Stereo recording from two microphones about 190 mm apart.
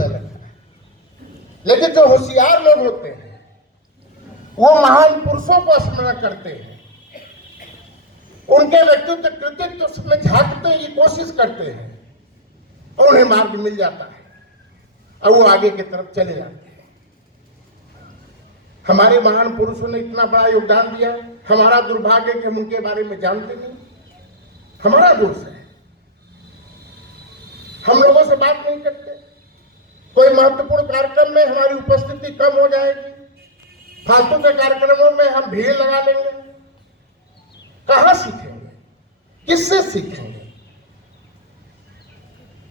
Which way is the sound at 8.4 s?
60° right (ahead or behind).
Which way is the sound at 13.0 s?
60° right (ahead or behind).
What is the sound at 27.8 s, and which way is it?
A man's voice, 60° right (ahead or behind).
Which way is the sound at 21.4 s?
60° right (ahead or behind).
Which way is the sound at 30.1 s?
50° right (ahead or behind).